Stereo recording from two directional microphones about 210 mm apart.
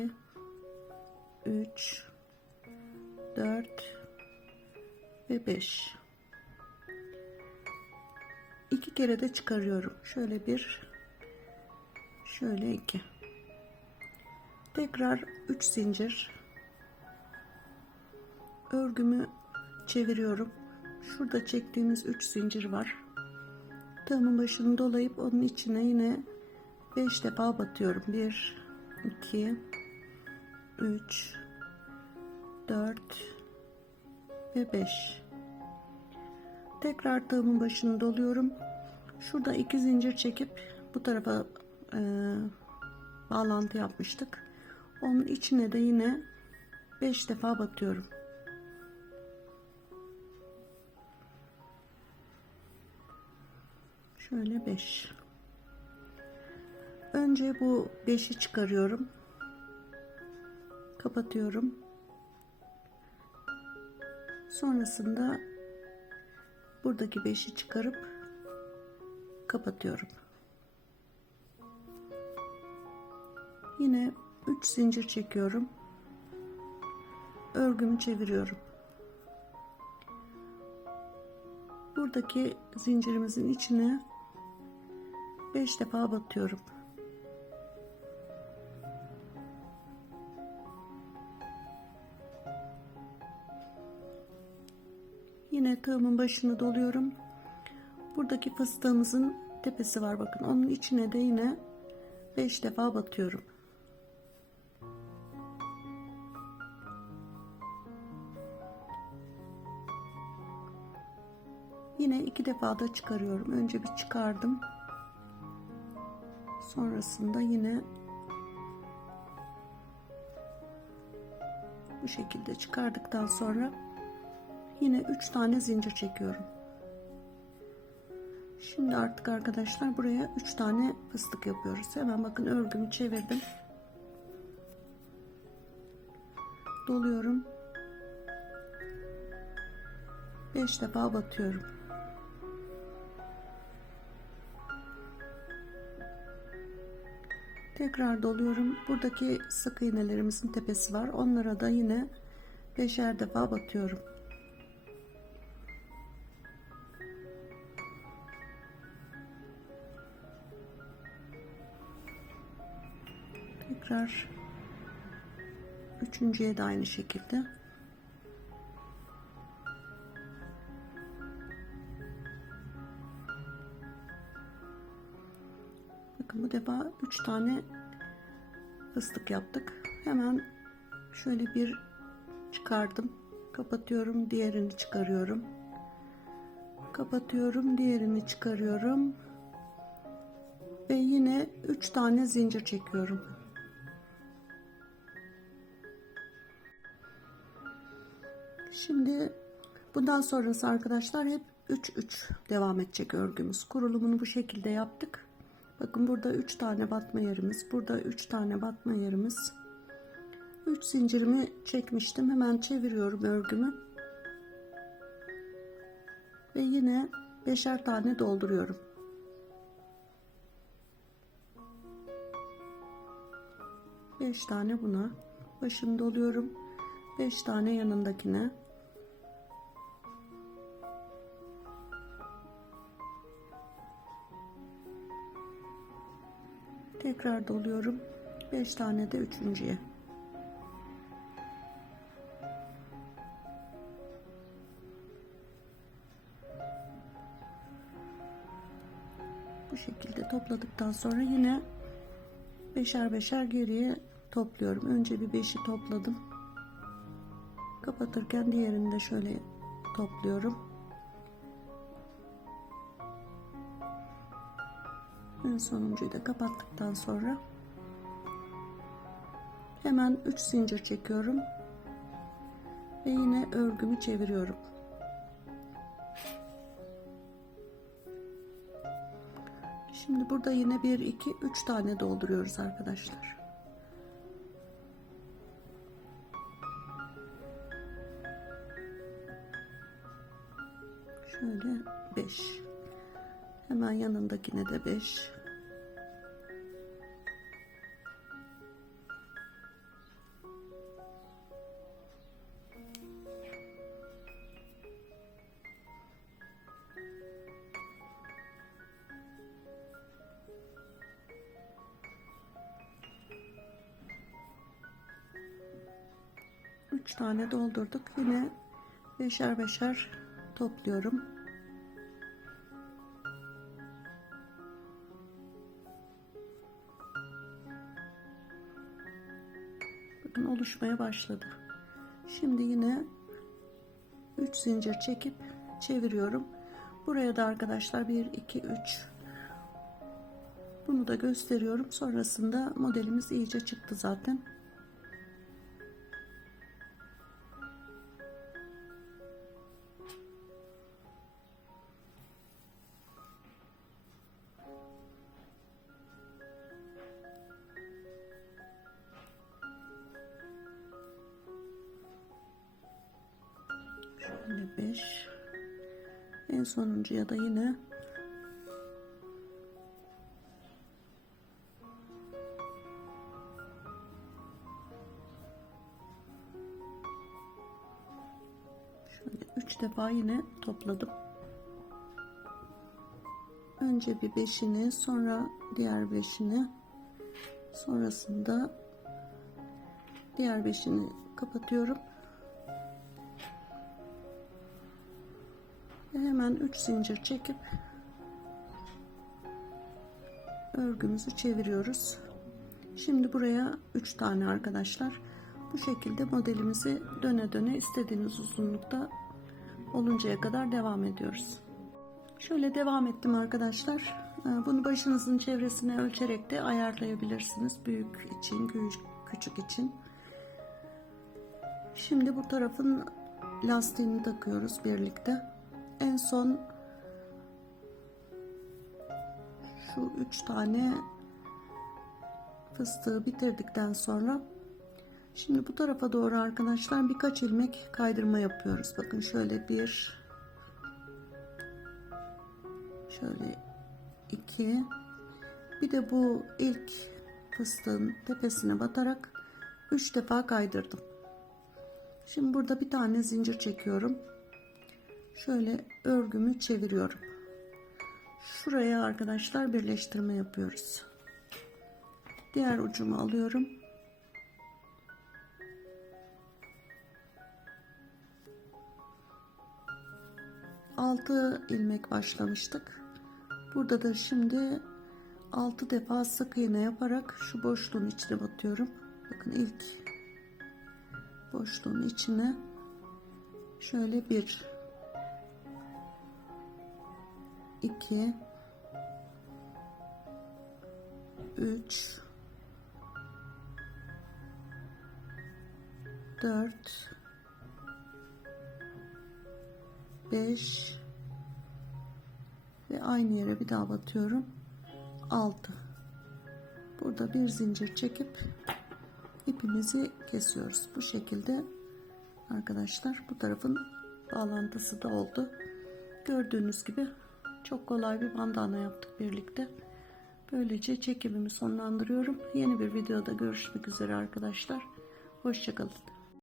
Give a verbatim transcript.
üç, dört ve beş. iki kere de çıkarıyorum. Şöyle bir, şöyle iki. Tekrar üç zincir. Örgümü çeviriyorum. Şurada çektiğimiz üç zincir var. Tığımın başını dolayıp onun içine yine beş defa batıyorum. bir, iki, üç, dört ve beş. Tekrar tığımın başını doluyorum. Şurada iki zincir çekip bu tarafa e, bağlantı yapmıştık. Onun içine de yine beş defa batıyorum. Şöyle beş. Önce bu beşi çıkarıyorum. Kapatıyorum. Sonrasında buradaki beşi çıkarıp kapatıyorum. Yine üç zincir çekiyorum. Örgümü çeviriyorum. Buradaki zincirimizin içine beş defa batıyorum. Yine tığımın başını doluyorum. Buradaki fıstığımızın tepesi var, bakın. Onun içine de yine beş defa batıyorum. Yine iki defa da çıkarıyorum. Önce bir çıkardım. Sonrasında yine bu şekilde çıkardıktan sonra yine üç tane zincir çekiyorum. Şimdi artık arkadaşlar buraya üç tane fıstık yapıyoruz. Hemen bakın, örgümü çevirdim. Doluyorum. beş defa batıyorum. Tekrar doluyorum. Buradaki sık iğnelerimizin tepesi var. Onlara da yine beşer defa batıyorum. Tekrar üçüncüye de aynı şekilde. Bakın, bu defa üç tane fıstık yaptık. Hemen şöyle bir çıkardım, kapatıyorum, diğerini çıkarıyorum, kapatıyorum, diğerini çıkarıyorum ve yine üç tane zincir çekiyorum. Şimdi bundan sonrası arkadaşlar hep üç üç devam edecek örgümüz. Kurulumunu bu şekilde yaptık. Bakın, burada üç tane batma yerimiz, burada üç tane batma yerimiz. üç zincirimi çekmiştim. Hemen çeviriyorum örgümü ve yine beşer tane dolduruyorum. beş tane buna, başını doluyorum. beş tane yanındakine. Tekrar doluyorum. beş tane de üçüncüye. Bu şekilde topladıktan sonra yine beşer beşer geriye topluyorum. Önce bir beşi topladım. Kapatırken diğerini de şöyle topluyorum. En sonuncuyu da kapattıktan sonra hemen üç zincir çekiyorum ve yine örgümü çeviriyorum. Şimdi burada yine bir iki üç tane dolduruyoruz arkadaşlar. Şöyle beş. Hemen yanındakine de beş. üç tane doldurduk. Yine beşer beşer topluyorum. Bakın oluşmaya başladı. Şimdi yine üç zincir çekip çeviriyorum. Buraya da arkadaşlar bir iki üç, bunu da gösteriyorum. Sonrasında modelimiz iyice çıktı zaten. beş, en sonuncuya da yine şöyle üç defa yine topladım. Önce bir beşini, sonra diğer beşini, sonrasında diğer beşini kapatıyorum. Hemen üç zincir çekip örgümüzü çeviriyoruz. Şimdi buraya üç tane arkadaşlar. Bu şekilde modelimizi döne döne istediğiniz uzunlukta oluncaya kadar devam ediyoruz. Şöyle devam ettim arkadaşlar. Bunu başınızın çevresine ölçerek de ayarlayabilirsiniz. Büyük için, küçük için. Şimdi bu tarafın lastiğini takıyoruz birlikte. En son şu üç tane fıstığı bitirdikten sonra şimdi bu tarafa doğru arkadaşlar birkaç ilmek kaydırma yapıyoruz. Bakın şöyle bir, şöyle iki, bir de bu ilk fıstığın tepesine batarak üç defa kaydırdım. Şimdi burada bir tane zincir çekiyorum. Şöyle örgümü çeviriyorum. Şuraya arkadaşlar birleştirme yapıyoruz. Diğer ucumu alıyorum. altı ilmek başlamıştık. Burada da şimdi altı defa sık iğne yaparak şu boşluğun içine batıyorum. Bakın ilk boşluğun içine şöyle bir, iki, üç, dört, beş ve aynı yere bir daha batıyorum. altı. Burada bir zincir çekip ipimizi kesiyoruz. Bu şekilde arkadaşlar bu tarafın bağlantısı da oldu. Gördüğünüz gibi çok kolay bir bandana yaptık birlikte. Böylece çekimimi sonlandırıyorum. Yeni bir videoda görüşmek üzere arkadaşlar. Hoşça kalın.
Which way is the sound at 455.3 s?
20° left (ahead or behind).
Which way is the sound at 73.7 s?
10° left (ahead or behind).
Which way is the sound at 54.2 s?
10° left (ahead or behind).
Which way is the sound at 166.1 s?
15° left (ahead or behind).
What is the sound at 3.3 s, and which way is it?
A woman's voice, 10° left (ahead or behind).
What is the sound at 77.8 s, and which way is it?
Speech, 15° left (ahead or behind).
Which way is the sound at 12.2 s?
15° left (ahead or behind).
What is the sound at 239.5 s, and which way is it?
A woman's voice, 15° left (ahead or behind).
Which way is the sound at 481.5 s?
20° left (ahead or behind).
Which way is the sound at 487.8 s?
15° left (ahead or behind).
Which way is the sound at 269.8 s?
15° left (ahead or behind).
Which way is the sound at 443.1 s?
15° left (ahead or behind).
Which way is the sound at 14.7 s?
10° left (ahead or behind).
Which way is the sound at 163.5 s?
15° left (ahead or behind).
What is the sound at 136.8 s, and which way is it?
Speech, 15° left (ahead or behind).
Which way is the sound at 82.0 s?
10° left (ahead or behind).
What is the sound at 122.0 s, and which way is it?
Speech, 15° left (ahead or behind).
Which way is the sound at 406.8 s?
10° left (ahead or behind).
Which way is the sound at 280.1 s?
15° left (ahead or behind).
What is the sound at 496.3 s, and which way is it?
Speech, 15° left (ahead or behind).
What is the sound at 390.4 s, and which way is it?
Speech, 15° left (ahead or behind).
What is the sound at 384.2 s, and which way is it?
Speech, 20° left (ahead or behind).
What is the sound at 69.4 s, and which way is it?
Speech, 15° left (ahead or behind).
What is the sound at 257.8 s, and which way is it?
A woman's voice, 15° left (ahead or behind).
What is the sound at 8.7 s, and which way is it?
A woman's voice, 10° left (ahead or behind).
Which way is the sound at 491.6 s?
20° left (ahead or behind).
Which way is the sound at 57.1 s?
15° left (ahead or behind).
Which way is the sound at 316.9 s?
10° left (ahead or behind).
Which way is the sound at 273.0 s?
15° left (ahead or behind).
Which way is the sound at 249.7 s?
10° left (ahead or behind).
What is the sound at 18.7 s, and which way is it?
A woman's voice, 15° left (ahead or behind).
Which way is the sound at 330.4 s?
10° left (ahead or behind).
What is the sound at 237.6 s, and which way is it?
Speech, 15° left (ahead or behind).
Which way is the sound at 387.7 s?
20° left (ahead or behind).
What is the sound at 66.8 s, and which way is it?
Speech, 15° left (ahead or behind).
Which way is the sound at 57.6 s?
10° left (ahead or behind).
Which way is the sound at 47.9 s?
10° left (ahead or behind).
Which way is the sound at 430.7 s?
15° left (ahead or behind).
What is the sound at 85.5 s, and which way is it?
Speech, 10° left (ahead or behind).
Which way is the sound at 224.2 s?
15° left (ahead or behind).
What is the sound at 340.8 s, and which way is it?
A woman's voice, 10° left (ahead or behind).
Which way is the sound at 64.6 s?
15° left (ahead or behind).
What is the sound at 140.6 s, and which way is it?
Speech, 15° left (ahead or behind).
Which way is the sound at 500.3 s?
15° left (ahead or behind).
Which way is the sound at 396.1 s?
15° left (ahead or behind).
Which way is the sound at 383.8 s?
20° left (ahead or behind).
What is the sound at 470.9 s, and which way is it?
Speech, 15° left (ahead or behind).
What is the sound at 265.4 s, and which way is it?
Speech, 15° left (ahead or behind).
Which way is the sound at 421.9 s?
15° left (ahead or behind).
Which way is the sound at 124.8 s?
10° left (ahead or behind).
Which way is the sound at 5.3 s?
10° left (ahead or behind).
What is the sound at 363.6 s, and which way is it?
Music, 10° left (ahead or behind).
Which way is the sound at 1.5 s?
10° left (ahead or behind).